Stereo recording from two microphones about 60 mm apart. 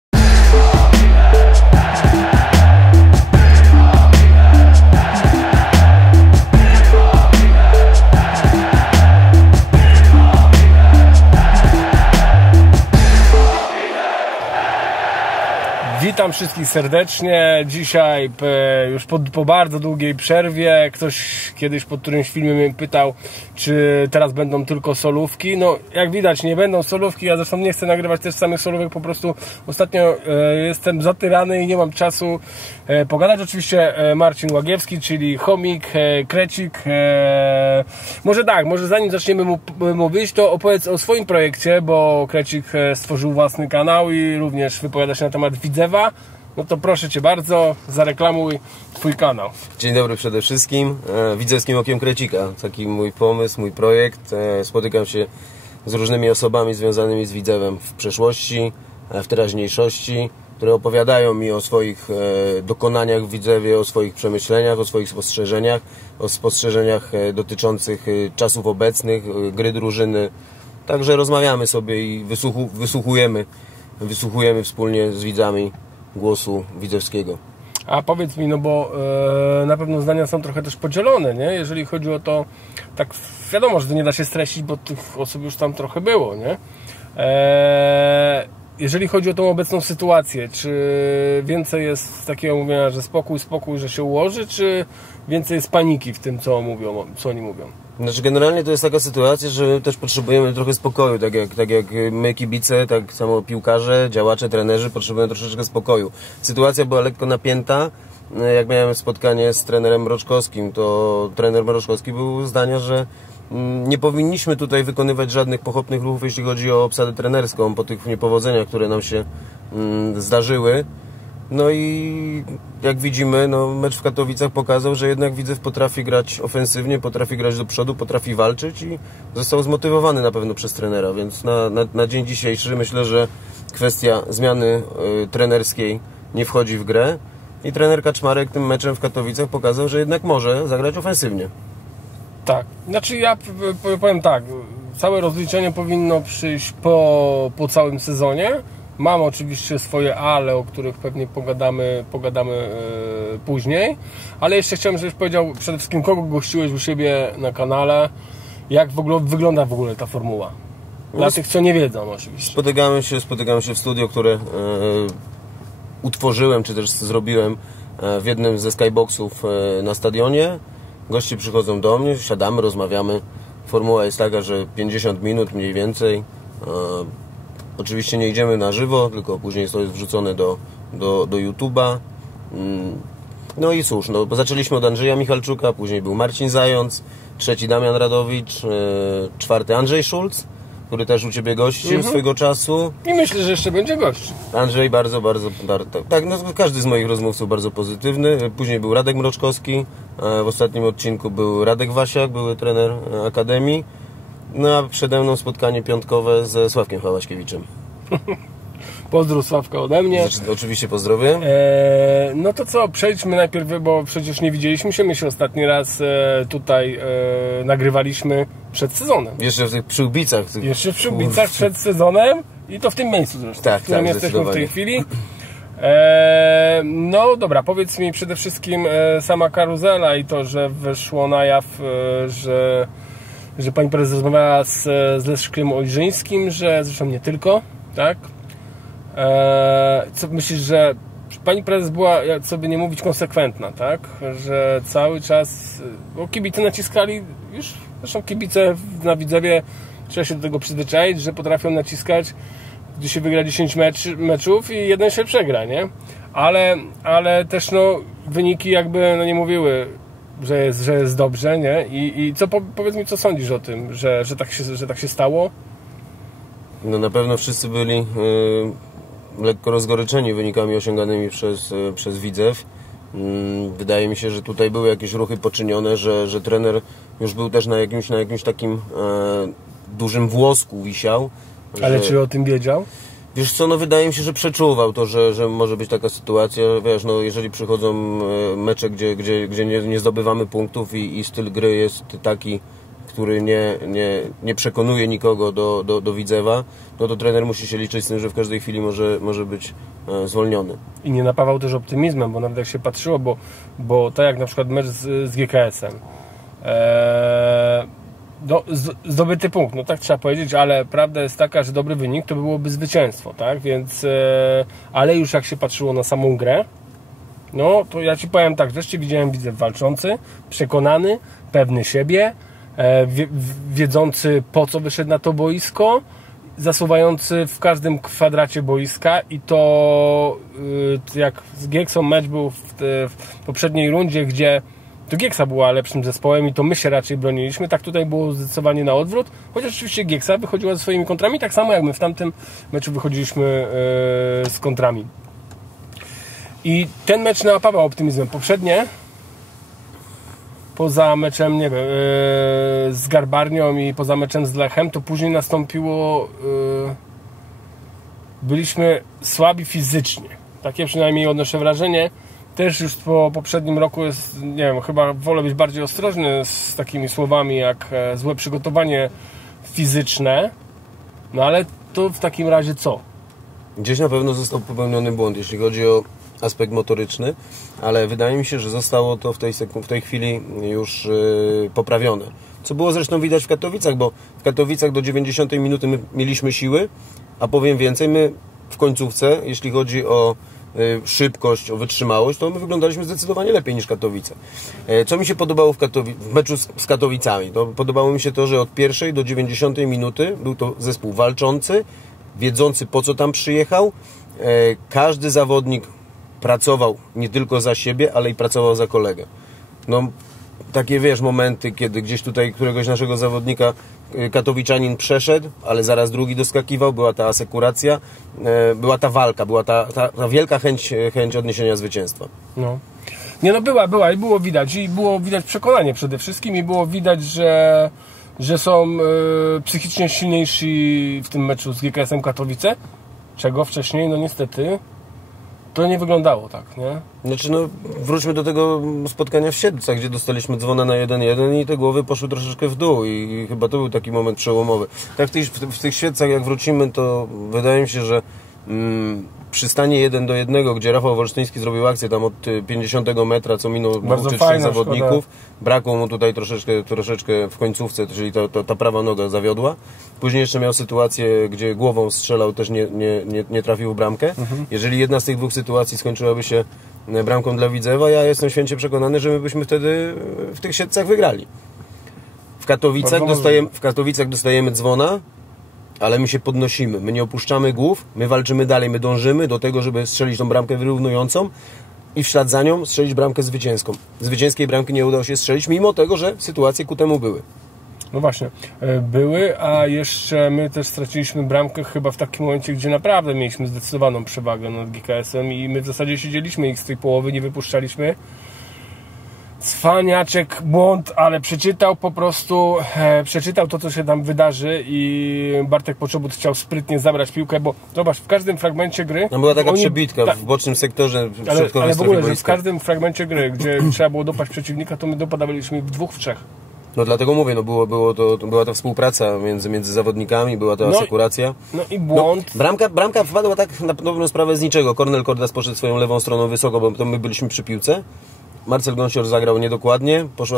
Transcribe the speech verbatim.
Witam wszystkich serdecznie. Dzisiaj już po, po bardzo długiej przerwie. Ktoś kiedyś pod którymś filmie mnie pytał, czy teraz będą tylko solówki. No jak widać nie będą solówki, ja zresztą nie chcę nagrywać też samych solówek, po prostu ostatnio e, jestem zatyrany i nie mam czasu e, pogadać. Oczywiście e, Marcin Łagiewski, czyli chomik, e, krecik. E, może tak, może zanim zaczniemy mu, mówić, to opowiedz o swoim projekcie, bo krecik stworzył własny kanał i również wypowiada się na temat Widzewa. No to proszę Cię bardzo, zareklamuj Twój kanał. Dzień dobry przede wszystkim. Widzewskim okiem Krecika. Taki mój pomysł, mój projekt. Spotykam się z różnymi osobami związanymi z Widzewem w przeszłości, w teraźniejszości, które opowiadają mi o swoich dokonaniach w Widzewie, o swoich przemyśleniach, o swoich spostrzeżeniach, o spostrzeżeniach dotyczących czasów obecnych, gry drużyny. Także rozmawiamy sobie i wysłuchu, wysłuchujemy, wysłuchujemy wspólnie z widzami głosu widzewskiego. A powiedz mi, no bo e, na pewno zdania są trochę też podzielone, nie? Jeżeli chodzi o to, tak wiadomo, że to nie da się streścić, bo tych osób już tam trochę było, nie? E, jeżeli chodzi o tą obecną sytuację, czy więcej jest takiego mówienia, że spokój, spokój, że się ułoży, czy więcej jest paniki w tym, co mówią, co oni mówią? Znaczy generalnie to jest taka sytuacja, że też potrzebujemy trochę spokoju, tak jak, tak jak my kibice, tak samo piłkarze, działacze, trenerzy potrzebują troszeczkę spokoju. Sytuacja była lekko napięta. Jak miałem spotkanie z trenerem Mroczkowskim, to trener Mroczkowski był zdania, że nie powinniśmy tutaj wykonywać żadnych pochopnych ruchów, jeśli chodzi o obsadę trenerską po tych niepowodzeniach, które nam się zdarzyły. No i jak widzimy, no, mecz w Katowicach pokazał, że jednak Widzew potrafi grać ofensywnie, potrafi grać do przodu, potrafi walczyć i został zmotywowany na pewno przez trenera, więc na, na, na dzień dzisiejszy myślę, że kwestia zmiany y, trenerskiej nie wchodzi w grę i trener Kaczmarek tym meczem w Katowicach pokazał, że jednak może zagrać ofensywnie. Tak, znaczy ja powiem tak, całe rozliczenie powinno przyjść po, po całym sezonie. Mam oczywiście swoje ale, o których pewnie pogadamy, pogadamy yy, później, ale jeszcze chciałem, żebyś powiedział przede wszystkim, kogo gościłeś u siebie na kanale, jak w ogóle wygląda w ogóle ta formuła, dla no, tych, co nie wiedzą oczywiście. Spotykamy się, spotykamy się w studio, które yy, utworzyłem, czy też zrobiłem yy, w jednym ze skyboxów yy, na stadionie. Goście przychodzą do mnie, siadamy, rozmawiamy. Formuła jest taka, że pięćdziesiąt minut mniej więcej. Yy, Oczywiście nie idziemy na żywo, tylko później to jest wrzucone do, do, do YouTube'a. No i cóż, no, bo zaczęliśmy od Andrzeja Michalczuka, później był Marcin Zając, trzeci Damian Radowicz, czwarty Andrzej Szulc, który też u Ciebie gościł mhm. swojego czasu. I myślę, że jeszcze będzie gościł. Andrzej bardzo, bardzo, bardzo tak, no, każdy z moich rozmówców bardzo pozytywny. Później był Radek Mroczkowski, w ostatnim odcinku był Radek Wasiak, były trener Akademii. No a przede mną spotkanie piątkowe ze Sławkiem Hałaśkiewiczem. Pozdrów Sławka ode mnie. Znaczy, oczywiście pozdrowie. Eee, no to co, przejdźmy najpierw, bo przecież nie widzieliśmy się, my się ostatni raz e, tutaj e, nagrywaliśmy przed sezonem. Jeszcze w tych Przyłbicach. Tych... Jeszcze w Przyłbicach przed sezonem i to w tym miejscu zresztą, tak, w którym tak, jesteśmy w tej chwili. Eee, no dobra, powiedz mi przede wszystkim e, sama karuzela i to, że wyszło na jaw, e, że że pani prezes rozmawiała z, z Leszkiem Olżyńskim, że zresztą nie tylko, tak? Eee, co myślisz, że pani prezes była, jak sobie nie mówić, konsekwentna, tak? Że cały czas, bo kibice naciskali, już zresztą kibice na Widzewie, trzeba się do tego przyzwyczaić, że potrafią naciskać, gdy się wygra dziesięć mecz, meczów i jeden się przegra, nie? Ale, ale też no, wyniki jakby no, nie mówiły, że jest, że jest dobrze, nie? I, i co, powiedz mi, co sądzisz o tym, że, że, tak się, że tak się stało? No na pewno wszyscy byli yy, lekko rozgoryczeni wynikami osiąganymi przez, yy, przez Widzew. Yy, wydaje mi się, że tutaj były jakieś ruchy poczynione, że, że trener już był też na jakimś, na jakimś takim yy, dużym włosku wisiał. Ale że... czy o tym wiedział? Wiesz co, no wydaje mi się, że przeczuwał to, że, że może być taka sytuacja, wiesz, no jeżeli przychodzą mecze, gdzie, gdzie, gdzie nie, nie zdobywamy punktów i, i styl gry jest taki, który nie, nie, nie przekonuje nikogo do, do, do Widzewa, no to trener musi się liczyć z tym, że w każdej chwili może, może być zwolniony. I nie napawał też optymizmem, bo nawet jak się patrzyło, bo, bo tak jak na przykład mecz z, z G K S-em, eee, no, zdobyty punkt, no tak trzeba powiedzieć, ale prawda jest taka, że dobry wynik to byłoby zwycięstwo, tak, więc, e, ale już jak się patrzyło na samą grę, no to ja Ci powiem tak, wreszcie widziałem Widzew walczący, przekonany, pewny siebie, e, wiedzący po co wyszedł na to boisko, zasuwający w każdym kwadracie boiska i to y, jak z Gieksą mecz był w, w poprzedniej rundzie, gdzie to Gieksa była lepszym zespołem i to my się raczej broniliśmy, tak tutaj było zdecydowanie na odwrót, chociaż oczywiście Gieksa wychodziła ze swoimi kontrami, tak samo jak my w tamtym meczu wychodziliśmy yy, z kontrami. I ten mecz napawał optymizmem. Poprzednie, poza meczem, nie wiem, yy, z Garbarnią i poza meczem z Lechem, to później nastąpiło, yy, byliśmy słabi fizycznie. Takie przynajmniej odnoszę wrażenie. Też już po poprzednim roku jest, nie wiem, chyba wolę być bardziej ostrożny z takimi słowami jak złe przygotowanie fizyczne, no ale to w takim razie co? Gdzieś na pewno został popełniony błąd, jeśli chodzi o aspekt motoryczny, ale wydaje mi się, że zostało to w tej, w tej chwili już yy, poprawione. Co było zresztą widać w Katowicach, bo w Katowicach do dziewięćdziesiątej minuty my mieliśmy siły, a powiem więcej, my w końcówce, jeśli chodzi o szybkość, o wytrzymałość, to my wyglądaliśmy zdecydowanie lepiej niż Katowice. Co mi się podobało w, Katowi w meczu z, z Katowicami? To podobało mi się to, że od pierwszej do dziewięćdziesiątej minuty był to zespół walczący, wiedzący po co tam przyjechał. Każdy zawodnik pracował nie tylko za siebie, ale i pracował za kolegę. No, takie wiesz, momenty, kiedy gdzieś tutaj któregoś naszego zawodnika katowiczanin przeszedł, ale zaraz drugi doskakiwał, była ta asekuracja, była ta walka, była ta, ta, ta wielka chęć, chęć odniesienia zwycięstwa. No. Nie no, była, była i było widać, i było widać przekonanie przede wszystkim i było widać, że, że są y, psychicznie silniejsi w tym meczu z G K S-em Katowice, czego wcześniej, no niestety, to nie wyglądało tak, nie? Znaczy, no, wróćmy do tego spotkania w Siedlcach, gdzie dostaliśmy dzwona na jeden jeden i te głowy poszły troszeczkę w dół i chyba to był taki moment przełomowy. Tak w tych, w tych Siedlcach, jak wrócimy, to wydaje mi się, że mm, przy stanie jeden do jednego, gdzie Rafał Wolsztyński zrobił akcję tam od pięćdziesiątego metra, co minął dwóch czy trzech zawodników, szkoda. Brakło mu tutaj troszeczkę, troszeczkę w końcówce, czyli ta, ta, ta prawa noga zawiodła. Później jeszcze miał sytuację, gdzie głową strzelał, też nie, nie, nie, nie trafił w bramkę. Mhm. Jeżeli jedna z tych dwóch sytuacji skończyłaby się bramką dla Widzewa, ja jestem święcie przekonany, że my byśmy wtedy w tych Siedlcach wygrali. W Katowicach, dostajemy, w Katowicach dostajemy dzwona, ale my się podnosimy, my nie opuszczamy głów, my walczymy dalej, my dążymy do tego, żeby strzelić tą bramkę wyrównującą i w ślad za nią strzelić bramkę zwycięską. Zwycięskiej bramki nie udało się strzelić, mimo tego, że sytuacje ku temu były. No właśnie, były, a jeszcze my też straciliśmy bramkę chyba w takim momencie, gdzie naprawdę mieliśmy zdecydowaną przewagę nad G K S-em i my w zasadzie siedzieliśmy ich z tej połowy, nie wypuszczaliśmy. Cwaniaczek błąd, ale przeczytał po prostu, e, przeczytał to, co się tam wydarzy i Bartek Poczobut chciał sprytnie zabrać piłkę, bo zobacz, w każdym fragmencie gry... No była taka oni, przebitka ta, w bocznym sektorze. Ale, ale w ogóle, że w każdym fragmencie gry, gdzie trzeba było dopaść przeciwnika, to my dopadaliśmy w dwóch, w trzech. No dlatego mówię, no było, było to, to była ta współpraca między, między zawodnikami, była ta no asekuracja. No i błąd. No, bramka, bramka wpadła tak na dobrą sprawę z niczego. Kornel Kordas poszedł swoją lewą stroną wysoko, bo to my byliśmy przy piłce. Marcel Gąsior zagrał niedokładnie, poszła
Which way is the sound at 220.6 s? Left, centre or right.
Right.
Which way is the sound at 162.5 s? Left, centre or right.
Left.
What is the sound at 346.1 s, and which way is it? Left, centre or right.
Speech, right.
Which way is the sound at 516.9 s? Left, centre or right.
Left.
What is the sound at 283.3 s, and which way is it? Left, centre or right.
Speech, left.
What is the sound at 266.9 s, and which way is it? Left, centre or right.
Speech, left.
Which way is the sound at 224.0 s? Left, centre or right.
Right.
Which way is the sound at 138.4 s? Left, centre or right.
Left.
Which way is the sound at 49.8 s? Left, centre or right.
Left.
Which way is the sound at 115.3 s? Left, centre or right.
Left.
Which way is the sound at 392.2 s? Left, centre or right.
Left.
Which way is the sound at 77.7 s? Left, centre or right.
Right.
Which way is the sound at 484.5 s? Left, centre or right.
Left.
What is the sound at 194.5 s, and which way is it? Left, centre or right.
A man's voice, left.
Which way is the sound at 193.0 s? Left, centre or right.
Right.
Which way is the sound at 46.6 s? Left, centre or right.
Right.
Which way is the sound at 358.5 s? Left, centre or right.
Right.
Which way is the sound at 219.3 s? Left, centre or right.
Left.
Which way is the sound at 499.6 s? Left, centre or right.
Right.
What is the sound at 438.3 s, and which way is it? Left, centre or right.
Speech, left.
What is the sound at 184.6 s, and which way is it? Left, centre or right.
A man's voice, left.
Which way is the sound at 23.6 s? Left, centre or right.
Right.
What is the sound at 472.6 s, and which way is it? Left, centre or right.
Speech, left.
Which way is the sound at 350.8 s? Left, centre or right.
Right.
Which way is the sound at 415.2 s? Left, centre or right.
Left.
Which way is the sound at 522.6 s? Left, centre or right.
Left.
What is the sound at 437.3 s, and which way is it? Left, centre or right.
Speech, left.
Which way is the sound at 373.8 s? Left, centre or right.
Left.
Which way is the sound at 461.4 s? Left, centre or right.
Left.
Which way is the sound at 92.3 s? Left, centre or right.
Right.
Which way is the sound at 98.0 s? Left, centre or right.
Left.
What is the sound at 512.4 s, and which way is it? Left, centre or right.
Speech, right.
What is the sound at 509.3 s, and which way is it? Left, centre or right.
Speech, left.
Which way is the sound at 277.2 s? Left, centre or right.
Left.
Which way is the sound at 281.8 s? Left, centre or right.
Right.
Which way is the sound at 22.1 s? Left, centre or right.
Right.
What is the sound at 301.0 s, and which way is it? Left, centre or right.
Speech, right.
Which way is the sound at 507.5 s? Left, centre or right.
Right.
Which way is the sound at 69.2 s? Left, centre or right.
Left.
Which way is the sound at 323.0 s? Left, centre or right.
Right.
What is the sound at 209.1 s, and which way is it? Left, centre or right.
Speech, right.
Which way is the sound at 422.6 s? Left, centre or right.
Right.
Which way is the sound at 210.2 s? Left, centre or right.
Left.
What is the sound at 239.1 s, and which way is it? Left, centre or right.
Speech, right.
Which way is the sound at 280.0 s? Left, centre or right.
Left.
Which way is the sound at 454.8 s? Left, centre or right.
Left.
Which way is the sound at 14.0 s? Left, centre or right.
Centre.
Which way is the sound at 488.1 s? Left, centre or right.
Right.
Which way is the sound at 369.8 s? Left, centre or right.
Right.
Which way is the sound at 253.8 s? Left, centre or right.
Right.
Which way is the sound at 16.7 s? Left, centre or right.
Right.